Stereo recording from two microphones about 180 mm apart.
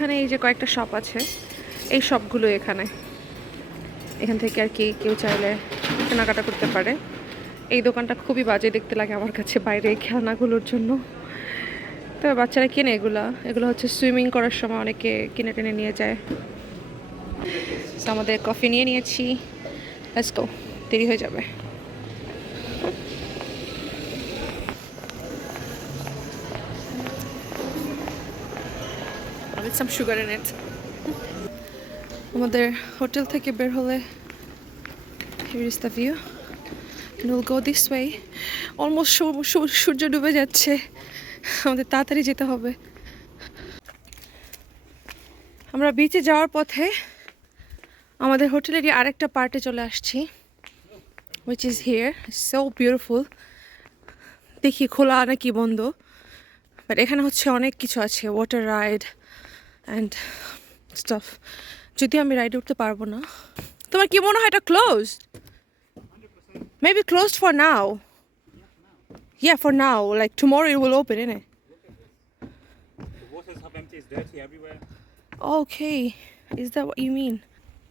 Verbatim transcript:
এখানে এই যে কয়েকটা শপ আছে, এই শপগুলো এখানে এখান থেকে আর কি কেউ চাইলে কেনাকাটা করতে পারে। এই দোকানটা খুবই বাজে দেখতে লাগে আমার কাছে বাইরে এই খেলনাগুলোর জন্য, তবে বাচ্চারা কিনে এগুলা এগুলো হচ্ছে সুইমিং করার সময় অনেকে কিনে টেনে নিয়ে যায়। আমাদের কফি নিয়ে নিয়েছি, লেটস গো, দেরি হয়ে যাবে। with some sugar in it. আমাদের হোটেল থেকে বের হলে here is the view and we'll go this way. Almost সূর্য ডুবে যাচ্ছে, আমাদের তাড়াতাড়ি যেতে হবে। আমরা বিচে যাওয়ার পথে আমাদের হোটেলেরই আরেকটা পার্টে চলে আসছি, which is here. It's so beautiful. দেখি খোলা নাকি বন্ধ, বাট এখানে হচ্ছে অনেক কিছু আছে, ওয়াটার রাইড অ্যান্ড স্টাফ। যদি আমি রাইডে উঠতে পারবো না। তোমার কি মনে হয় এটা closed? Maybe closed for now. Yeah, for now. Like tomorrow it will open, innit? The water's half empty, it's dirty everywhere. Okay, is that what you mean?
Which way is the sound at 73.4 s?
65° left (ahead or behind).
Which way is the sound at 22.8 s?
10° left (ahead or behind).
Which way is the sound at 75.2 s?
5° right (ahead or behind).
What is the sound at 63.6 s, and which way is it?
Speech, 10° left (ahead or behind).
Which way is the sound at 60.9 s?
20° left (ahead or behind).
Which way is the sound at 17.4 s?
15° left (ahead or behind).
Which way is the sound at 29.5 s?
Centre (ahead or behind).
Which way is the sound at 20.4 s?
10° left (ahead or behind).